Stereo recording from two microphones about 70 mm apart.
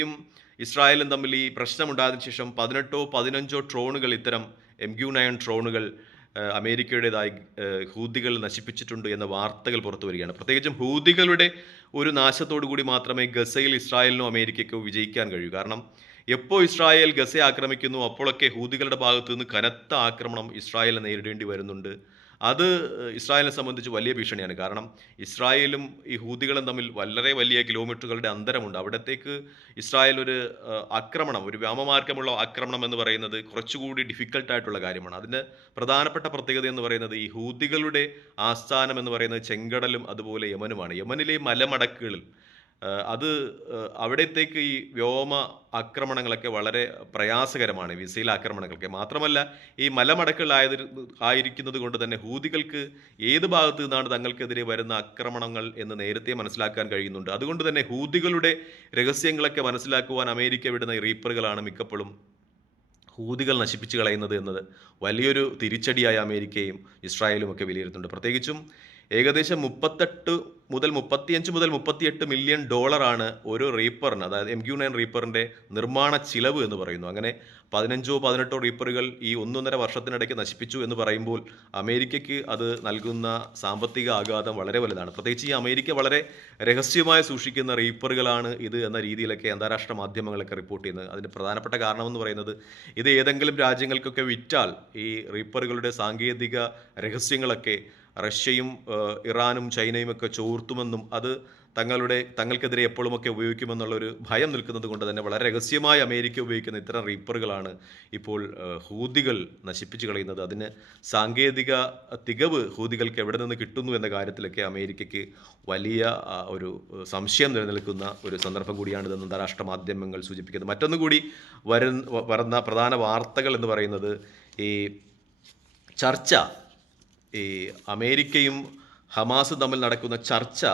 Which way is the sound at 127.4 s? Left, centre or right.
Left.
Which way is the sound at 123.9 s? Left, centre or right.
Left.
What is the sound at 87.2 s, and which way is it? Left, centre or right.
Speech, left.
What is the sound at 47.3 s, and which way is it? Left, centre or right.
A man's voice, left.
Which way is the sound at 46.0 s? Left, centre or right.
Centre.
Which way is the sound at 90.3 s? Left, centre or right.
Left.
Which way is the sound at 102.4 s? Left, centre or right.
Left.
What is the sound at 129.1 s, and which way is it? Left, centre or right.
A man's voice, left.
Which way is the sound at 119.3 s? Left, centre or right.
Left.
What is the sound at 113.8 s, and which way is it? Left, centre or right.
A man's voice, left.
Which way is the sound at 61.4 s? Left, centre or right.
Left.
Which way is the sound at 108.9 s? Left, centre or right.
Left.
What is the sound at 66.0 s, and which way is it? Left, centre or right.
A man's voice, left.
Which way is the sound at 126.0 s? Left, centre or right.
Left.